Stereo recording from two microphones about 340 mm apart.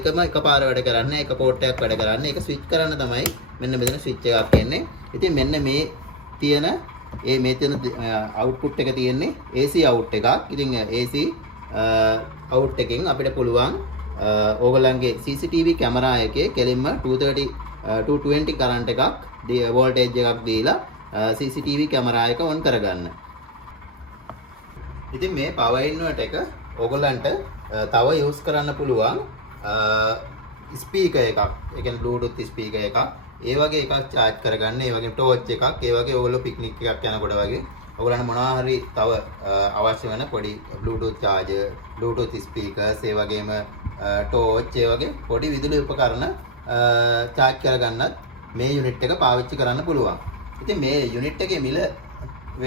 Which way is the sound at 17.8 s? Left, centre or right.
Centre.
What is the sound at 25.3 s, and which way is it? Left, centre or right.
Speech, centre.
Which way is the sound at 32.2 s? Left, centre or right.
Centre.